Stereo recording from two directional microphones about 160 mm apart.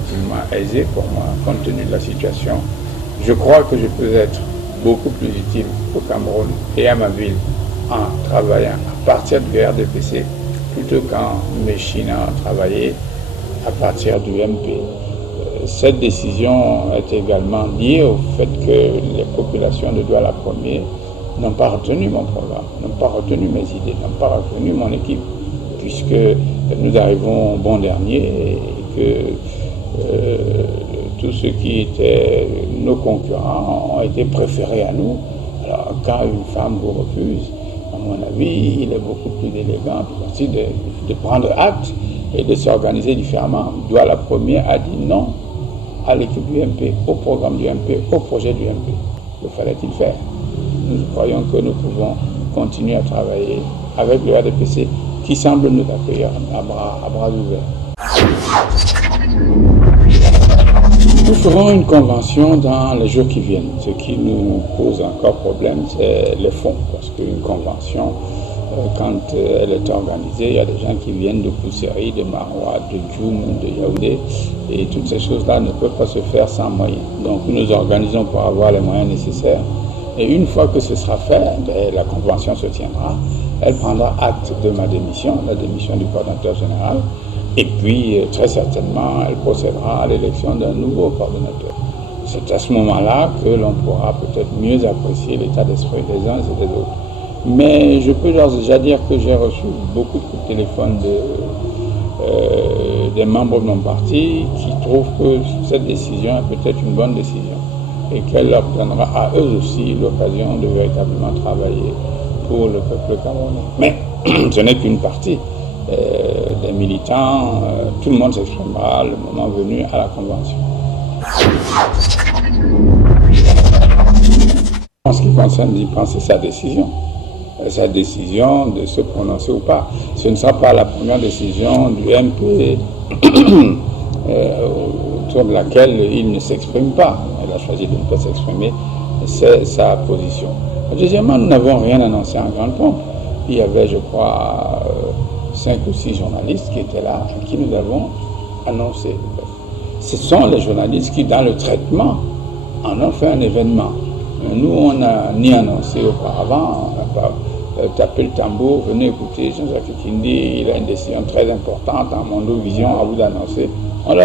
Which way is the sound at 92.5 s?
45° right (ahead or behind).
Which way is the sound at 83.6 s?
45° right (ahead or behind).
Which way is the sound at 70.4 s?
45° right (ahead or behind).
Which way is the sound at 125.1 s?
45° right (ahead or behind).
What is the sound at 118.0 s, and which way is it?
A man's voice, 45° right (ahead or behind).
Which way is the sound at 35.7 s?
45° right (ahead or behind).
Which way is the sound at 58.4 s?
Centre (ahead or behind).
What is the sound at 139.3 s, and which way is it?
A man's voice, 45° right (ahead or behind).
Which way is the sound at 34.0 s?
45° right (ahead or behind).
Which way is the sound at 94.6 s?
45° right (ahead or behind).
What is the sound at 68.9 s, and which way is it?
A man's voice, 45° right (ahead or behind).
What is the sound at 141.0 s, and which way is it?
A man's voice, 45° right (ahead or behind).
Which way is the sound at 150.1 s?
50° right (ahead or behind).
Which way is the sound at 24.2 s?
40° right (ahead or behind).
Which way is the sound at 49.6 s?
45° right (ahead or behind).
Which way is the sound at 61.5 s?
45° right (ahead or behind).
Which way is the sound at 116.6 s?
45° right (ahead or behind).